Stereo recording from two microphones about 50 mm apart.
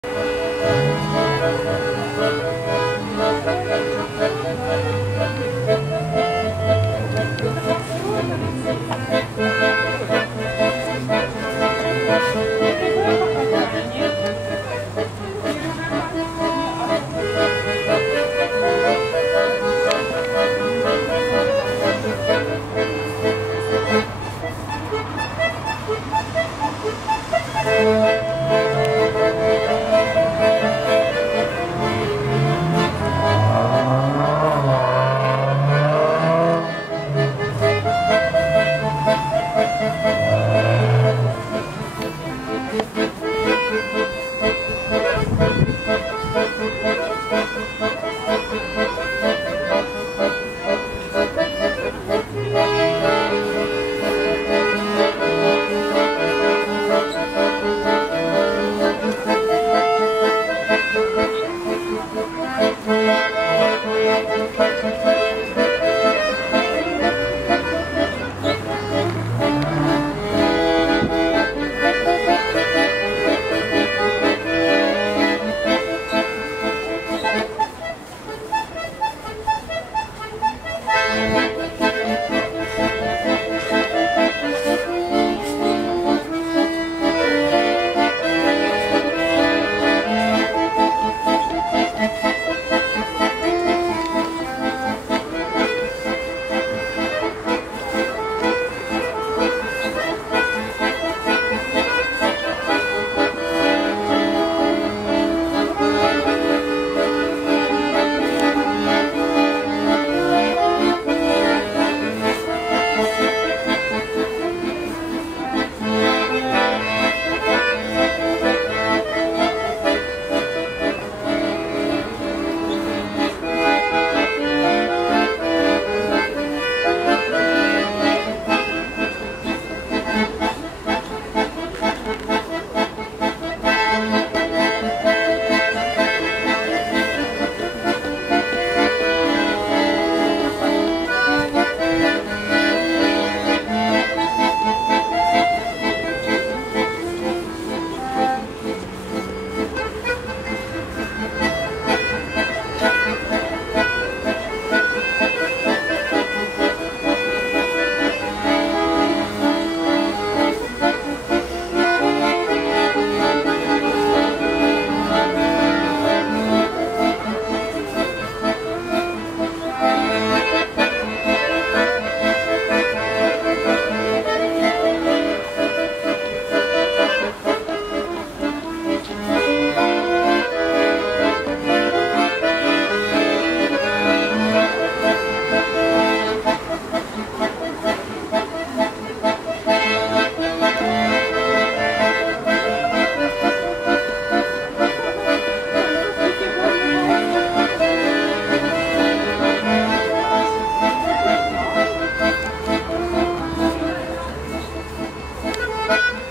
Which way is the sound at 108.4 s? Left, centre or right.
Left.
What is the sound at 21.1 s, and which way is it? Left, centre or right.
Music, right.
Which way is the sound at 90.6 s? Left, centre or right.
Left.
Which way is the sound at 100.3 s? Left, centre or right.
Left.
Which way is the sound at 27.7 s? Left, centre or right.
Right.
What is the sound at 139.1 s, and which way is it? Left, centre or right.
Music, right.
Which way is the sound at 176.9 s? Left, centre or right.
Centre.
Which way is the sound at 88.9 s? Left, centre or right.
Left.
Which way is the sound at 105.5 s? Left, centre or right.
Left.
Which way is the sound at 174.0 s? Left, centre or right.
Right.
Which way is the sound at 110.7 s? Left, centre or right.
Left.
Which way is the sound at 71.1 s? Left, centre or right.
Left.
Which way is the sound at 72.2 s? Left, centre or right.
Left.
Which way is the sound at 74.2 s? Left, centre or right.
Left.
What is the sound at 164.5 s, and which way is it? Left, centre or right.
Music, left.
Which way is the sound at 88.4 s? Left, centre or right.
Left.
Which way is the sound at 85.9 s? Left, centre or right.
Left.